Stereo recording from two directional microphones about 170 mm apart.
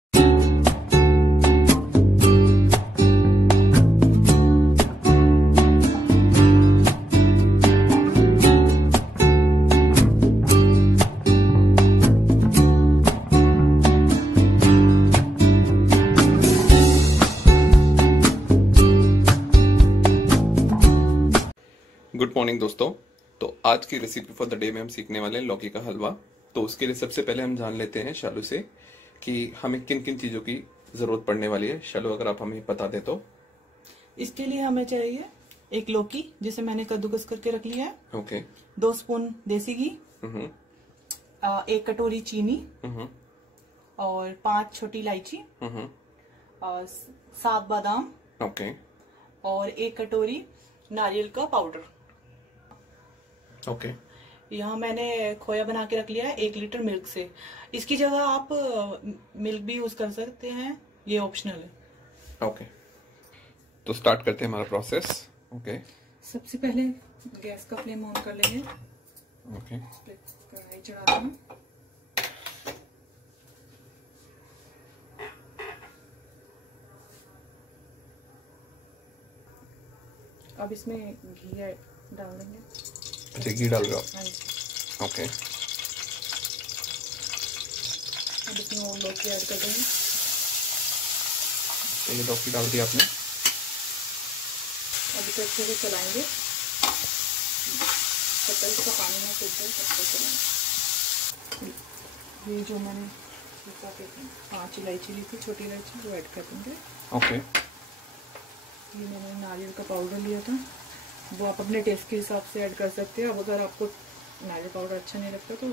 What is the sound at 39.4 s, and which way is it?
Speech, 45° right (ahead or behind).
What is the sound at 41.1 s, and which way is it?
Tick-tock, 60° right (ahead or behind).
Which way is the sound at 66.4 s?
60° right (ahead or behind).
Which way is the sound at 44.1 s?
60° right (ahead or behind).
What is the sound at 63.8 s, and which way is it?
Speech, 10° left (ahead or behind).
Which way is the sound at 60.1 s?
45° right (ahead or behind).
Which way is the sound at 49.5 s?
65° right (ahead or behind).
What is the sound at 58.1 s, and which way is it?
Speech, 45° right (ahead or behind).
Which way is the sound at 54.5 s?
45° right (ahead or behind).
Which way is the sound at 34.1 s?
40° right (ahead or behind).